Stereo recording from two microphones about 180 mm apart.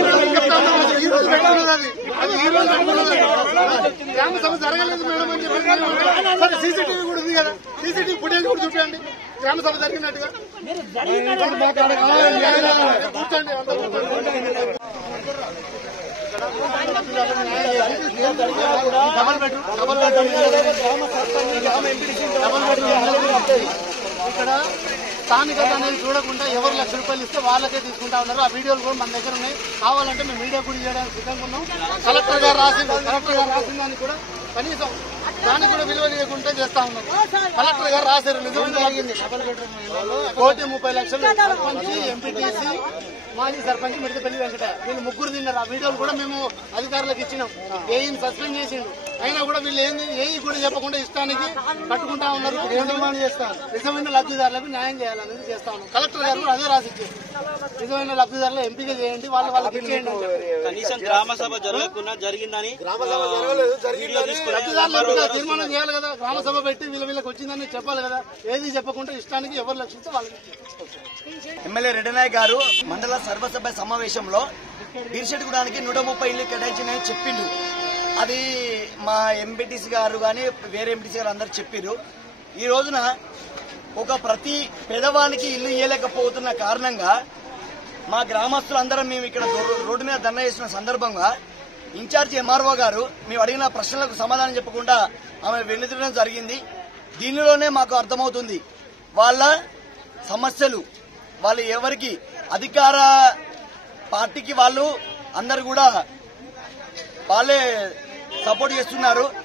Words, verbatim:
గ్రామ సభ జరగలేదు మేడం అని చెప్పి సీసీటీవీ కూడా ఉంది కదా, సీసీటీవీ ఫుటేజ్ కూడా చూపించండి గ్రామ సభ జరిగినట్టుగా. కూర్చోండి ఇక్కడ స్థానికత అనేది చూడకుండా ఎవరు లక్ష రూపాయలు ఇస్తే వాళ్ళకే తీసుకుంటా ఉన్నారు. ఆ వీడియోలు కూడా మన దగ్గర ఉన్నాయి, కావాలంటే మేము మీడియా కూడా చేయడానికి సిద్ధంగా ఉన్నాం. కలెక్టర్ గారు రాసింది కలెక్టర్ గారు రాసిన దాన్ని కూడా కనీసం దాన్ని కూడా విలువ లేకుండా చేస్తా ఉన్నారు. కలెక్టర్ గారు రాశారు కోటి ముప్పై లక్షలు సర్పంచ్, ఎంపీటీసీ, మాజీ సర్పంచ్ మిడతపల్లి వెంకట వీళ్ళు ముగ్గురు తిన్నారు. ఆ వీడియోలు కూడా మేము అధికారులకు ఇచ్చినాం. ఏఈని సస్పెండ్ చేసిండు, అయినా కూడా వీళ్ళు ఏంది ఏఈ కూడా చెప్పకుండా ఇష్టానికి కట్టుకుంటా ఉన్నారు. నిర్మాణం చేస్తారు. నిజమైన లబ్ధిదారులకు న్యాయం చేయాలనేది చేస్తా ఉన్నాం. కలెక్టర్ గారు కూడా అదే రాసిచ్చారు, నిజమైన లబ్ధిదారులు ఎంపిక చేయండి, వాళ్ళు వాళ్ళకి ఇచ్చేయండి. కనీసం గ్రామ సభ జరగకుండా జరిగిందని తీర్మానం చేయాలి కదా. గ్రామ సభ పెట్టి వీళ్ళ వీళ్ళకి వచ్చిందని చెప్పాలి కదా. ఏది చెప్పకుండా ఇష్టానికి ఎవరు లక్షిస్తే వాళ్ళకి. ఎమ్మెల్యే రెడ్డినాయక్ గారు మండల సర్వసభ సమావేశంలో బీర్షెట్గూడానికి నూట ముప్పై ఇళ్లు కేటాయించిందని చెప్పిండు. అది మా ఎంపీటీసీ గారు కానీ వేరే ఎంపీటీసీ గారు అందరు చెప్పారు. ఈ రోజున ఒక ప్రతి పేదవానికి ఇల్లు ఇవ్వలేకపోతున్న కారణంగా మా గ్రామస్తులందరం మేము ఇక్కడ రోడ్డు మీద ధర్నా చేసిన సందర్భంగా ఇన్ఛార్జి ఎంఆర్ఓ గారు మేము అడిగిన ప్రశ్నలకు సమాధానం చెప్పకుండా ఆమె వెనుతిరగడం జరిగింది. దీనిలోనే మాకు అర్థమవుతుంది వాళ్ళ సమస్యలు. వాళ్ళు ఎవరికి అధికార పార్టీకి వాళ్ళు అందరు కూడా వాళ్ళే సపోర్ట్ చేస్తున్నారు.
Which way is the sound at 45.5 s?
5° right (ahead or behind).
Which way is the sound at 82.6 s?
5° right (ahead or behind).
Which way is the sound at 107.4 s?
Centre (ahead or behind).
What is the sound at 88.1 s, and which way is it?
A man's voice, 5° right (ahead or behind).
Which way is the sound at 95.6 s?
5° right (ahead or behind).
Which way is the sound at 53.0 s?
30° right (ahead or behind).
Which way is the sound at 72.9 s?
35° right (ahead or behind).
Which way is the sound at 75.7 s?
30° right (ahead or behind).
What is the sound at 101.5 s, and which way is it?
A man's voice, 5° right (ahead or behind).